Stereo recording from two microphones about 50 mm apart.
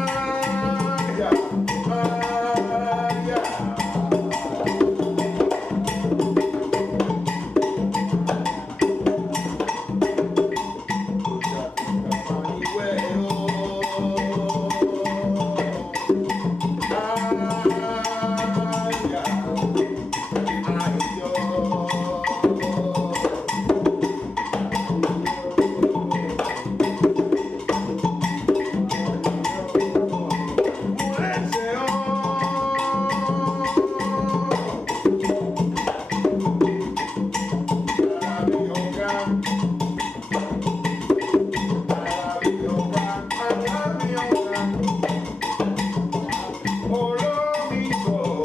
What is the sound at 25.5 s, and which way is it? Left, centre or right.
Music, centre.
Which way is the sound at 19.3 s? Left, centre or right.
Centre.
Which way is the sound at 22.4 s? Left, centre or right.
Centre.